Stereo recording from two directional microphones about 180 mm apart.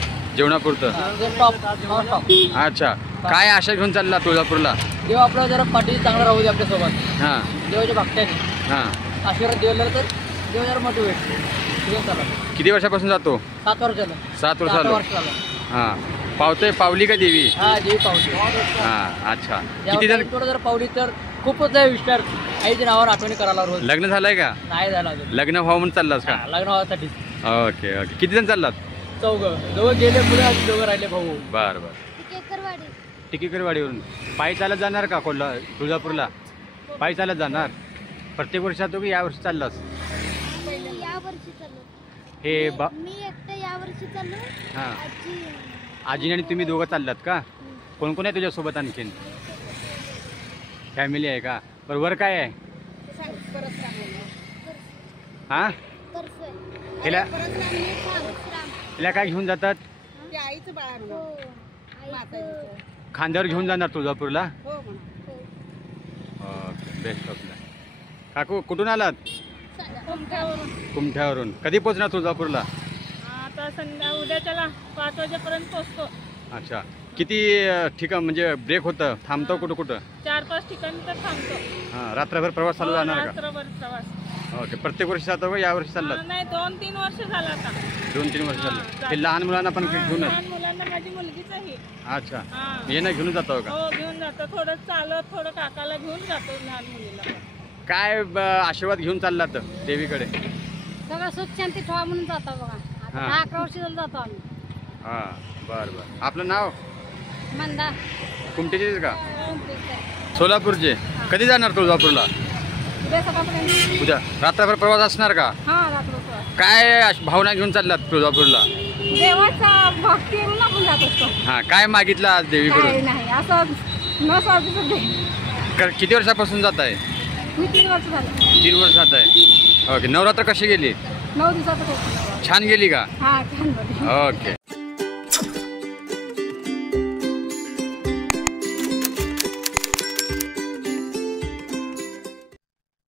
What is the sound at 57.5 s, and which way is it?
Speech, 55° right (ahead or behind).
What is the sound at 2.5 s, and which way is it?
Speech, centre (ahead or behind).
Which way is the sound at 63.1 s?
5° right (ahead or behind).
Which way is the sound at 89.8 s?
15° right (ahead or behind).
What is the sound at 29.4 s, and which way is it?
Speech, 30° right (ahead or behind).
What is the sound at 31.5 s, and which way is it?
Speech, centre (ahead or behind).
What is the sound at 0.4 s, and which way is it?
Speech, centre (ahead or behind).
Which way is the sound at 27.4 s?
5° left (ahead or behind).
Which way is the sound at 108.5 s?
Centre (ahead or behind).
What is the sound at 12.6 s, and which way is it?
Speech, centre (ahead or behind).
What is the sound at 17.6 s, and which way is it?
Speech, 30° right (ahead or behind).